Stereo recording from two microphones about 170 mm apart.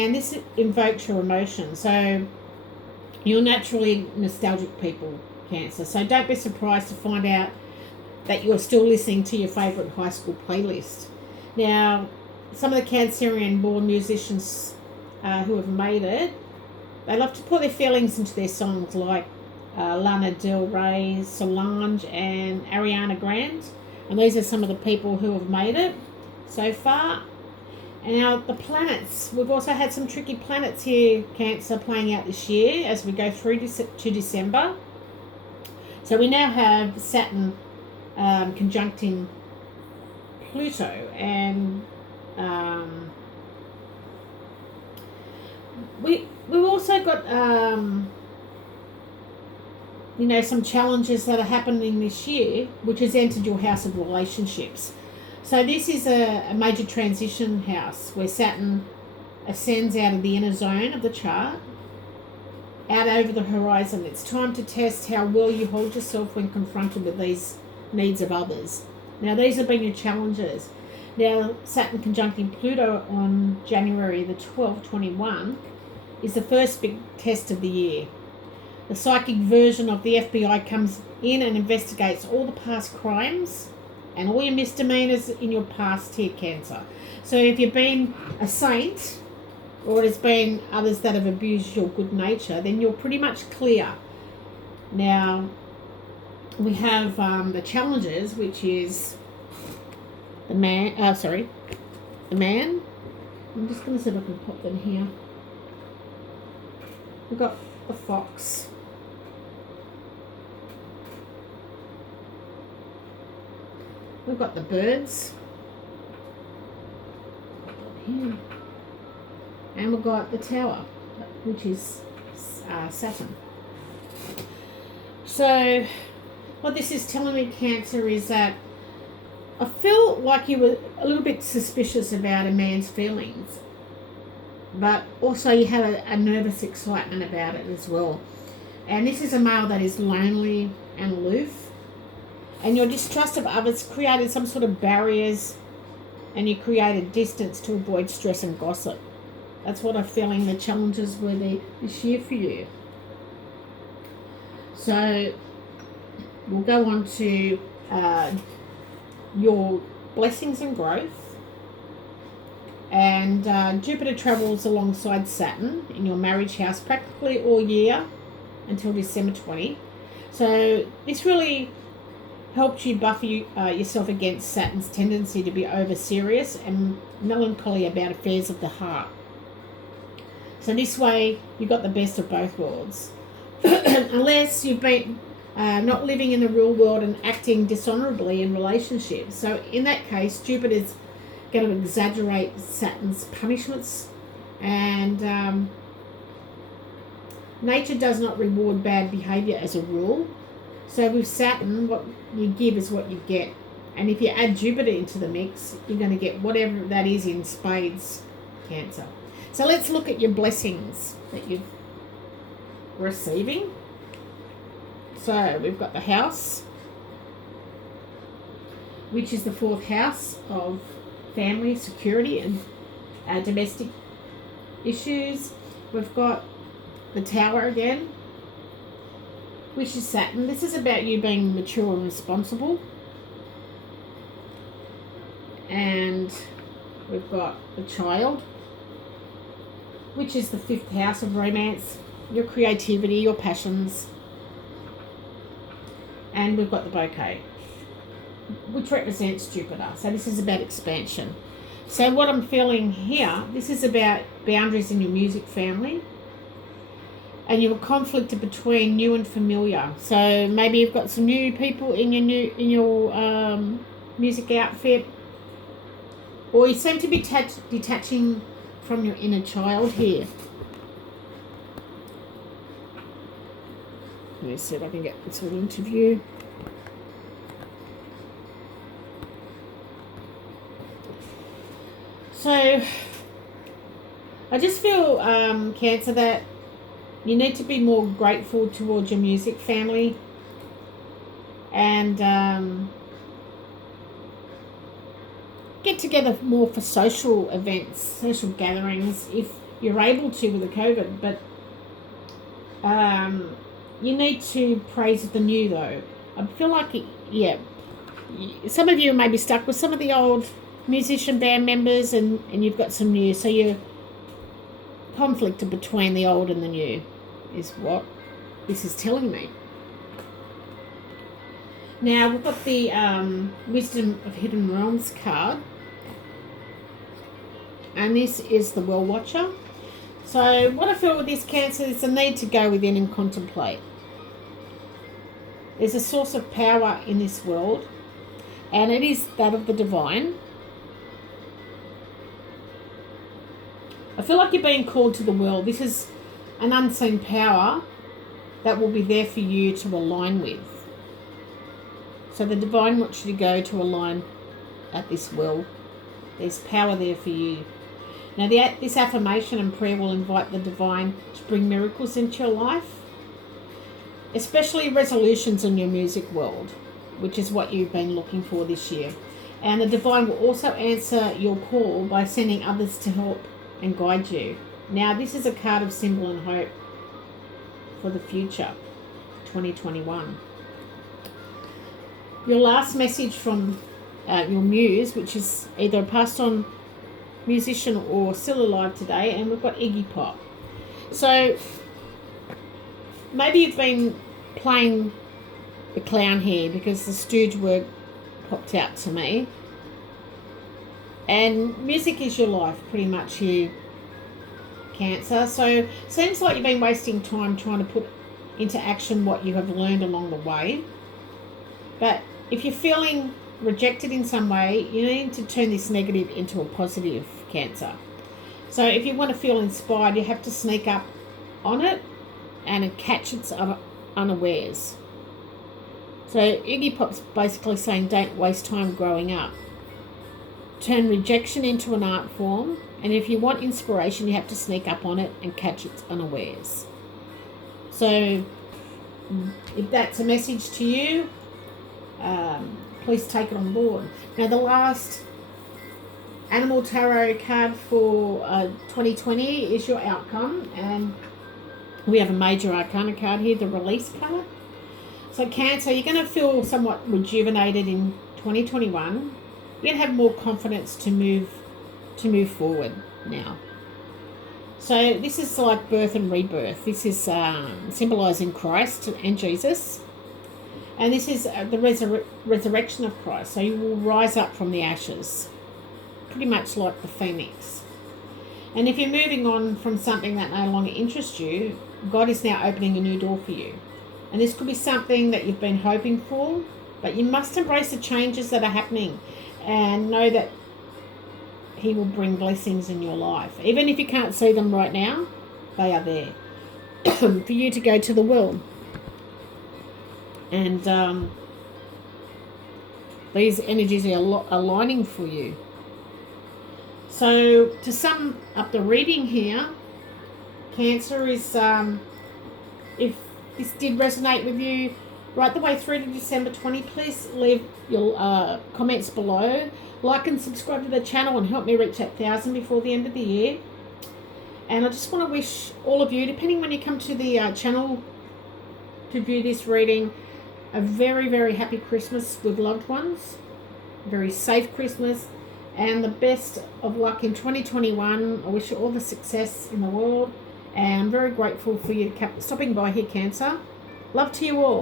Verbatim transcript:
And this invokes your emotions. So you're naturally nostalgic people, Cancer. So don't be surprised to find out that you're still listening to your favourite high school playlist. Now, some of the Cancerian-born musicians uh, who have made it, they love to put their feelings into their songs, like uh, Lana Del Rey, Solange and Ariana Grande. And these are some of the people who have made it so far. And now the planets, we've also had some tricky planets here, Cancer, playing out this year as we go through to December. So we now have Saturn um, conjuncting Pluto, and um, we, we've also got, um, you know, some challenges that are happening this year, which has entered your house of relationships. So this is a, a major transition house where Saturn ascends out of the inner zone of the chart, out over the horizon. It's time to test how well you hold yourself when confronted with these needs of others. Now, these have been your challenges. Now, Saturn conjuncting Pluto on January the twelfth, twenty-one, is the first big test of the year. The psychic version of the F B I comes in and investigates all the past crimes and all your misdemeanors in your past here, Cancer. So if you've been a saint, or there's been others that have abused your good nature, then you're pretty much clear. Now, we have um, the challenges, which is the man, uh, sorry, the man. I'm just going to see if I can pop them here. We've got the fox. We've got the birds. Here. And we've got the tower, which is uh, Saturn. So what this is telling me, Cancer, is that I feel like you were a little bit suspicious about a man's feelings, but also you have a, a nervous excitement about it as well. And this is a male that is lonely and aloof, and your distrust of others created some sort of barriers, and you created distance to avoid stress and gossip. That's what I'm feeling the challenges were there this year for you. So we'll go on to uh, your blessings and growth. And uh, Jupiter travels alongside Saturn in your marriage house practically all year until December twentieth. So this really helped you buffer uh, yourself against Saturn's tendency to be over serious and melancholy about affairs of the heart. So this way you got the best of both worlds. Unless you've been uh, not living in the real world and acting dishonorably in relationships. So in that case, Jupiter's going to exaggerate Saturn's punishments, and um, nature does not reward bad behavior as a rule. So with Saturn, what you give is what you get. And if you add Jupiter into the mix, you're going to get whatever that is in spades, Cancer. So let's look at your blessings that you're receiving. So we've got the house, which is the fourth house of family, security and uh, domestic issues. We've got the tower again, which is Saturn. This is about you being mature and responsible. And we've got the child, which is the fifth house of romance, your creativity, your passions. And we've got the bouquet, which represents Jupiter. So this is about expansion. So what I'm feeling here, this is about boundaries in your music family and your conflict between new and familiar. So maybe you've got some new people in your new in your um, music outfit, or you seem to be detach, detaching from your inner child here. Let me see if I can get this little interview. So I just feel, um, Cancer, that you need to be more grateful towards your music family. And um, get together more for social events, social gatherings, if you're able to with the COVID. But um, you need to praise the new, though. I feel like, it, yeah, some of you may be stuck with some of the old musician band members, and, and you've got some new. So you're conflicted between the old and the new, is what this is telling me. Now, we've got the um, Wisdom of Hidden Realms card. And this is the Well Watcher. So what I feel with this, Cancer, is the need to go within and contemplate. There's a source of power in this world, and it is that of the divine. I feel like you're being called to the world. This is an unseen power that will be there for you to align with. So the divine wants you to go to align at this well. There's power there for you. Now, the, this affirmation and prayer will invite the divine to bring miracles into your life, especially resolutions in your music world, which is what you've been looking for this year. And the divine will also answer your call by sending others to help and guide you. Now, this is a card of symbol and hope for the future, twenty twenty-one. Your last message from uh, your muse, which is either a passed on musician or still alive today, and we've got Iggy Pop. So maybe you've been playing the clown here because the stooge word popped out to me. And music is your life, pretty much, here, Cancer. So seems like you've been wasting time trying to put into action what you have learned along the way. But if you're feeling rejected in some way, you need to turn this negative into a positive, Cancer. So if you want to feel inspired, you have to sneak up on it and catch its unawares. So Iggy Pop's basically saying don't waste time growing up. Turn rejection into an art form, and if you want inspiration, you have to sneak up on it and catch its unawares. So if that's a message to you, um, please take it on board. Now, the last Animal Tarot card for uh, twenty twenty is your outcome, and we have a major arcana card here, the Release card. So Cancer, you're going to feel somewhat rejuvenated in twenty twenty-one. You're going to have more confidence to move to move forward now. So this is like birth and rebirth. This is um, symbolizing Christ and Jesus. And this is uh, the resur- resurrection of Christ. So you will rise up from the ashes, pretty much like the phoenix. And if you're moving on from something that no longer interests you, God is now opening a new door for you. And this could be something that you've been hoping for, but you must embrace the changes that are happening and know that He will bring blessings in your life. Even if you can't see them right now, they are there for you to go to the world. And um, these energies are aligning for you. So to sum up the reading here, Cancer, is um, if this did resonate with you right the way through to December twentieth, please leave your uh, comments below. Like and subscribe to the channel and help me reach that thousand before the end of the year. And I just want to wish all of you, depending when you come to the uh, channel to view this reading, a very, very happy Christmas with loved ones, a very safe Christmas, and the best of luck in twenty twenty-one. I wish you all the success in the world, and I'm very grateful for you stopping by here, Cancer. Love to you all.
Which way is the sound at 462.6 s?
50° left (ahead or behind).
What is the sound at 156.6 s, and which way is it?
Speech, 55° left (ahead or behind).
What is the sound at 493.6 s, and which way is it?
A woman's voice, 40° left (ahead or behind).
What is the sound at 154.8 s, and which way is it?
Speech, 55° left (ahead or behind).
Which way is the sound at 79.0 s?
45° left (ahead or behind).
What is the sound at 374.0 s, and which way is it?
A woman's voice, 50° left (ahead or behind).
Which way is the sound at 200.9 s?
50° left (ahead or behind).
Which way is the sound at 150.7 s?
60° left (ahead or behind).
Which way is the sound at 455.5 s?
45° left (ahead or behind).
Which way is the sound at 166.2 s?
45° left (ahead or behind).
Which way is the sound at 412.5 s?
45° left (ahead or behind).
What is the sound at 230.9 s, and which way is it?
Speech, 50° left (ahead or behind).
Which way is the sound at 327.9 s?
50° left (ahead or behind).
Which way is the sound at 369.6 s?
45° left (ahead or behind).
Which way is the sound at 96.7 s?
50° left (ahead or behind).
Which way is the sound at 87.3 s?
50° left (ahead or behind).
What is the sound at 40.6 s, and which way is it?
A woman's voice, 45° left (ahead or behind).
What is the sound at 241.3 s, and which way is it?
A woman's voice, 50° left (ahead or behind).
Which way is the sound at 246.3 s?
50° left (ahead or behind).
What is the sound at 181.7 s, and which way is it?
A woman's voice, 45° left (ahead or behind).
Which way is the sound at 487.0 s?
45° left (ahead or behind).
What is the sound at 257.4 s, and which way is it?
A woman's voice, 50° left (ahead or behind).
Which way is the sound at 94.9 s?
50° left (ahead or behind).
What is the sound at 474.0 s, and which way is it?
A woman's voice, 45° left (ahead or behind).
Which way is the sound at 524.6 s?
45° left (ahead or behind).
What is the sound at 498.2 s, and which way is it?
A woman's voice, 50° left (ahead or behind).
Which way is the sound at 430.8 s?
40° left (ahead or behind).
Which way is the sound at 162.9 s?
45° left (ahead or behind).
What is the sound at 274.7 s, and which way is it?
Speech, 40° left (ahead or behind).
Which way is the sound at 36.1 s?
45° left (ahead or behind).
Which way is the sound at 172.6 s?
45° left (ahead or behind).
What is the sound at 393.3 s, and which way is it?
A woman's voice, 45° left (ahead or behind).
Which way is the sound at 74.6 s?
50° left (ahead or behind).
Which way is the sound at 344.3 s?
40° left (ahead or behind).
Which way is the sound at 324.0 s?
55° left (ahead or behind).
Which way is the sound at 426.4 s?
40° left (ahead or behind).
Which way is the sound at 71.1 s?
45° left (ahead or behind).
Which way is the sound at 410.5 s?
45° left (ahead or behind).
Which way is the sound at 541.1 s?
45° left (ahead or behind).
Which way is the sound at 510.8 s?
45° left (ahead or behind).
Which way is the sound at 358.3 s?
45° left (ahead or behind).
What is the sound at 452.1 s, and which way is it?
A woman's voice, 40° left (ahead or behind).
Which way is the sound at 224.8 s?
55° left (ahead or behind).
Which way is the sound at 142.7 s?
40° left (ahead or behind).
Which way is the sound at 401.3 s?
40° left (ahead or behind).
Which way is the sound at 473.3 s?
55° left (ahead or behind).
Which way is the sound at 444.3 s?
45° left (ahead or behind).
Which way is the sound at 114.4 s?
55° left (ahead or behind).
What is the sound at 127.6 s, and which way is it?
A woman's voice, 55° left (ahead or behind).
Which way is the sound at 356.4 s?
45° left (ahead or behind).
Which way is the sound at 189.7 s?
50° left (ahead or behind).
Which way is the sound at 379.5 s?
45° left (ahead or behind).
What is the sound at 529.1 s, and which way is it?
A woman's voice, 45° left (ahead or behind).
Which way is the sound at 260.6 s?
45° left (ahead or behind).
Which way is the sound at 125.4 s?
35° left (ahead or behind).